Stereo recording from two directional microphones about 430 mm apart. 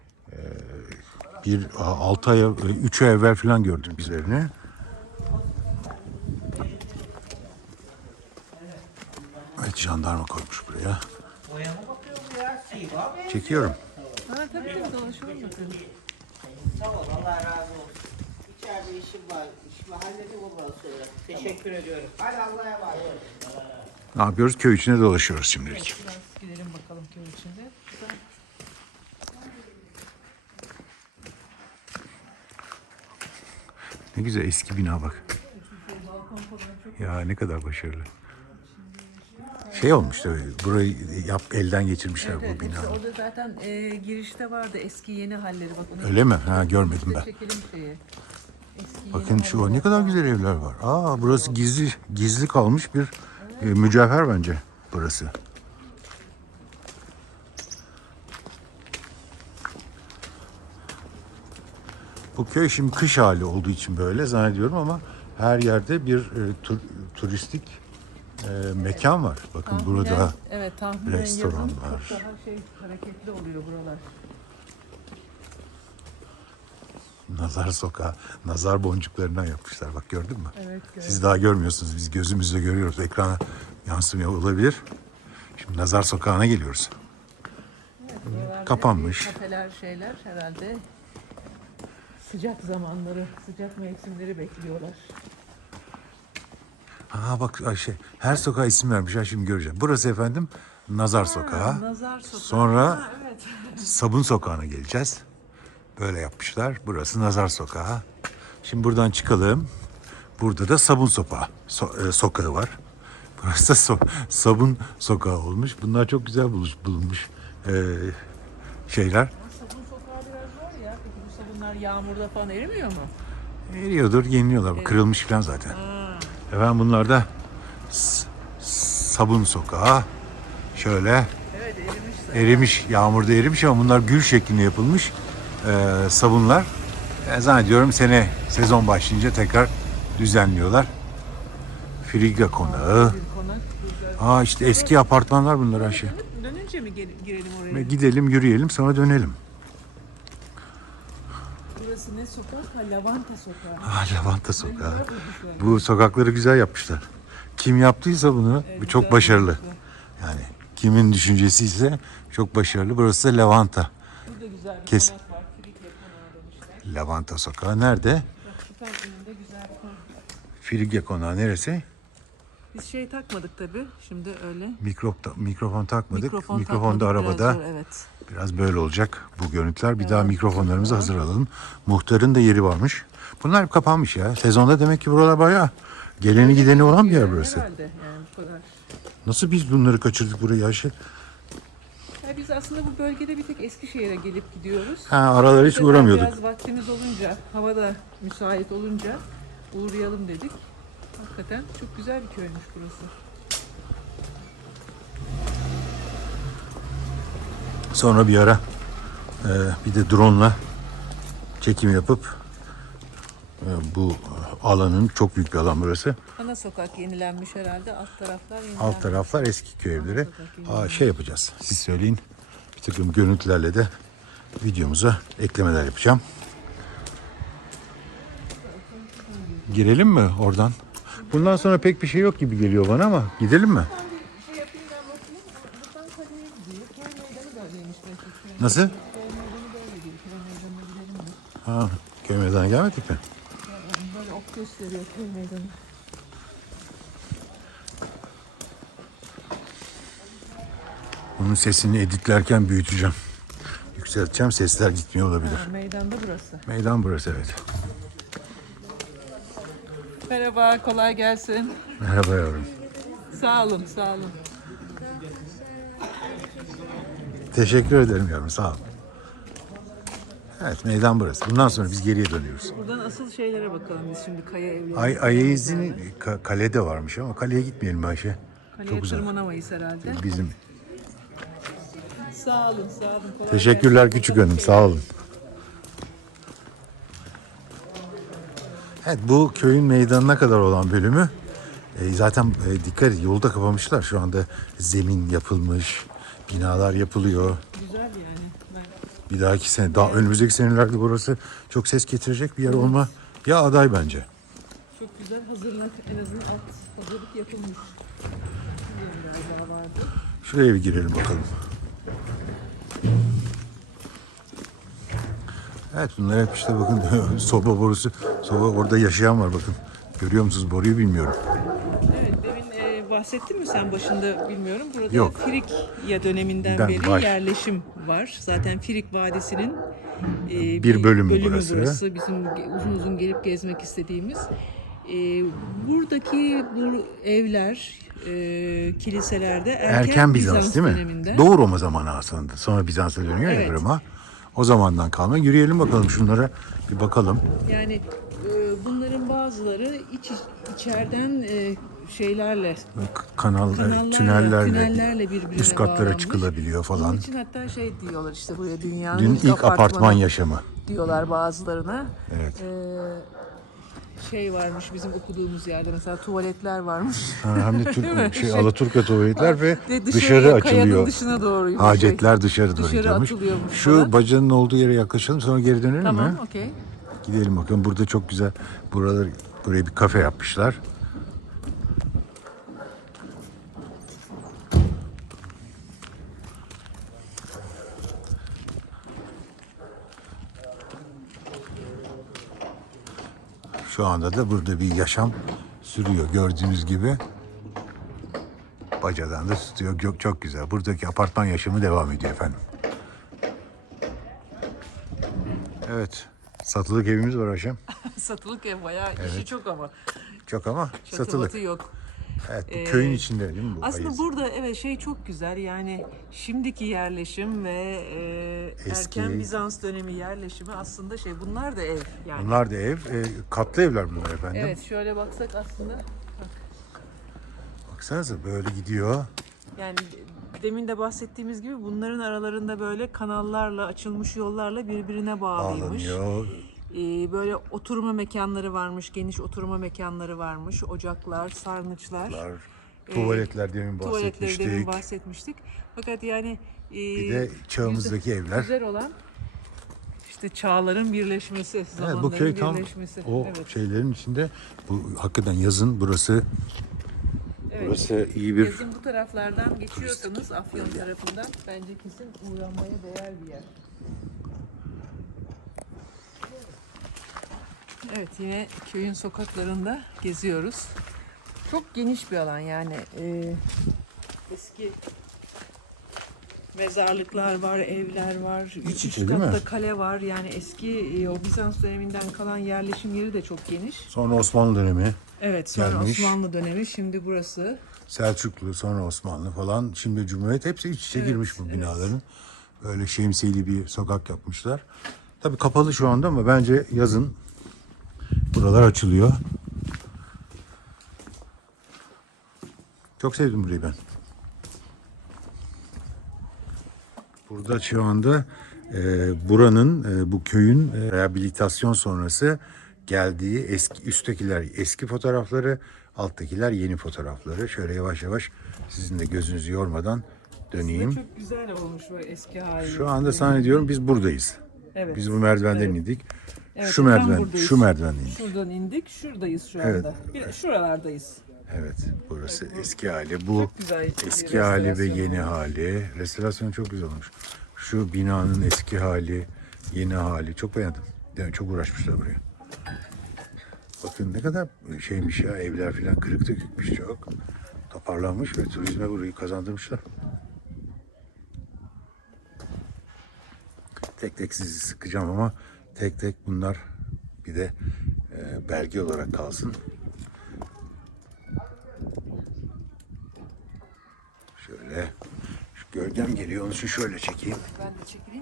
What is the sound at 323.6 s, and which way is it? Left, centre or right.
Speech, left.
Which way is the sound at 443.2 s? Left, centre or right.
Centre.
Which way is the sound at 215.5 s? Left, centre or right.
Centre.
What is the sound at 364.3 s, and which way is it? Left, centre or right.
Speech, centre.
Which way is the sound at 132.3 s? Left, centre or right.
Centre.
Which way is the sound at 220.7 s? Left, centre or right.
Right.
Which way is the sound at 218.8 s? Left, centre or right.
Centre.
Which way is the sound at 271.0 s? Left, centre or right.
Centre.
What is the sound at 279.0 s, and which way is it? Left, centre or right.
Speech, right.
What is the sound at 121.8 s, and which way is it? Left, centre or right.
Speech, centre.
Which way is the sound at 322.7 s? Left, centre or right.
Left.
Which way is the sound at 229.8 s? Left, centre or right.
Right.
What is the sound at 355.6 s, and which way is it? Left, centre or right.
Speech, centre.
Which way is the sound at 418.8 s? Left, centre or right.
Centre.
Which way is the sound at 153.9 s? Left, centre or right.
Centre.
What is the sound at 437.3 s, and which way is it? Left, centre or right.
Speech, centre.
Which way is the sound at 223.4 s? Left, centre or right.
Centre.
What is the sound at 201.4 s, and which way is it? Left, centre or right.
Speech, right.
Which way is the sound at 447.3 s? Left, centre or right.
Centre.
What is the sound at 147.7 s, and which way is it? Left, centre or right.
Speech, centre.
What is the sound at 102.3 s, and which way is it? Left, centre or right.
Speech, centre.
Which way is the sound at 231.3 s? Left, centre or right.
Centre.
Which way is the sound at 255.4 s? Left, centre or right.
Right.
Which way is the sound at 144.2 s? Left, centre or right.
Centre.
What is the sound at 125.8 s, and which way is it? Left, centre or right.
Vehicle, centre.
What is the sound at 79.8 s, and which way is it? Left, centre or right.
Speech, centre.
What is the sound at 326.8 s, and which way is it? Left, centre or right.
Speech, centre.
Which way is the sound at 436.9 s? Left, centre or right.
Right.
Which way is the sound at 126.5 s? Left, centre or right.
Centre.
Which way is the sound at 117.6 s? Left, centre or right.
Centre.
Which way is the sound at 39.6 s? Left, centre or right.
Centre.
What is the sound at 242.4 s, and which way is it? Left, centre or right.
Speech, right.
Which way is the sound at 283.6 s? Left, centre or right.
Centre.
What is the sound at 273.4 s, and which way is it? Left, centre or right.
Speech, centre.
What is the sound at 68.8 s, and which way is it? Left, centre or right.
Speech, centre.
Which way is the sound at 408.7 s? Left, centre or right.
Right.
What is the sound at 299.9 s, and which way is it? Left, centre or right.
Speech, centre.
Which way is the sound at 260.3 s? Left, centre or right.
Centre.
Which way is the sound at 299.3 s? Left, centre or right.
Right.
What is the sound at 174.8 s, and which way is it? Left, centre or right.
Speech, centre.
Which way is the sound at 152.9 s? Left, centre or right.
Left.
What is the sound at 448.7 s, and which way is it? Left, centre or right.
A woman's voice, right.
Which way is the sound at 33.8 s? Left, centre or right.
Centre.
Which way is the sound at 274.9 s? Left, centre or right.
Centre.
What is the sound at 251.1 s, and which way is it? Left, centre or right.
Speech, centre.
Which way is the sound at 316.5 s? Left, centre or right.
Right.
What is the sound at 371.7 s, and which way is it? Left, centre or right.
Speech, centre.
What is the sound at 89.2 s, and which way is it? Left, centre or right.
Speech, right.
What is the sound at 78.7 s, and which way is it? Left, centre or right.
Speech, right.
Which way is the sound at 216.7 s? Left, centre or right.
Right.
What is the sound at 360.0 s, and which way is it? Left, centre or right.
Speech, centre.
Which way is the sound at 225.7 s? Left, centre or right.
Right.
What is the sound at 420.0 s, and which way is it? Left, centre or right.
Speech, right.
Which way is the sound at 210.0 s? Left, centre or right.
Centre.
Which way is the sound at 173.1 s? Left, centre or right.
Right.